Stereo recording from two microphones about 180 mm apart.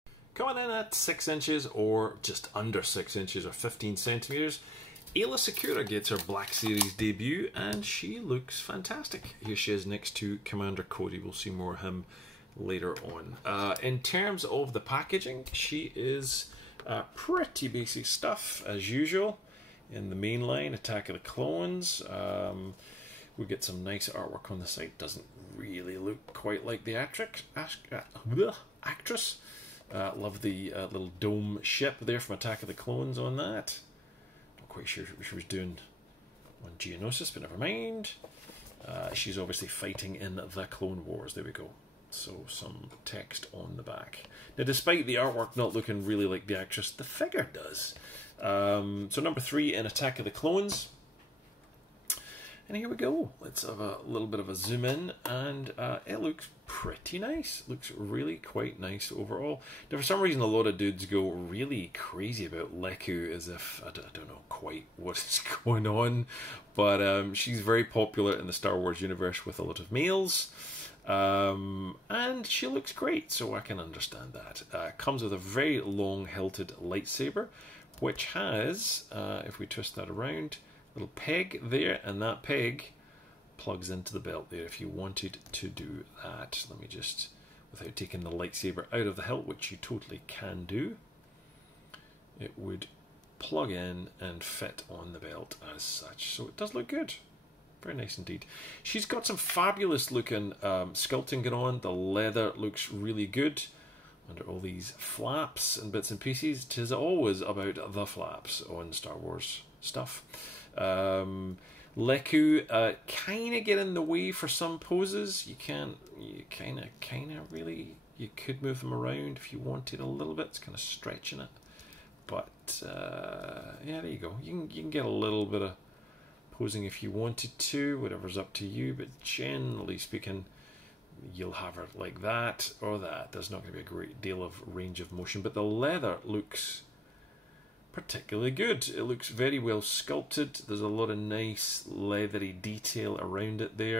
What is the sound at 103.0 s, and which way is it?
Speech, 10° left (ahead or behind).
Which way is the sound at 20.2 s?
10° left (ahead or behind).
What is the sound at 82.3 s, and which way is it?
Speech, 5° left (ahead or behind).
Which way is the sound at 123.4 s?
10° left (ahead or behind).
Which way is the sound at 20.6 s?
10° left (ahead or behind).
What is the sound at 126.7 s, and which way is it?
Speech, 10° left (ahead or behind).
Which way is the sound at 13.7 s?
15° left (ahead or behind).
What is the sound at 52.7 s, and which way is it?
Speech, 10° left (ahead or behind).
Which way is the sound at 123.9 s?
10° left (ahead or behind).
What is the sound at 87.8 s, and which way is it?
Speech, 10° left (ahead or behind).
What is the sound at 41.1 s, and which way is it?
Speech, 10° left (ahead or behind).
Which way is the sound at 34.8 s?
15° left (ahead or behind).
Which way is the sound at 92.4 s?
15° left (ahead or behind).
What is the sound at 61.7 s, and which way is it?
Speech, 10° left (ahead or behind).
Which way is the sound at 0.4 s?
15° left (ahead or behind).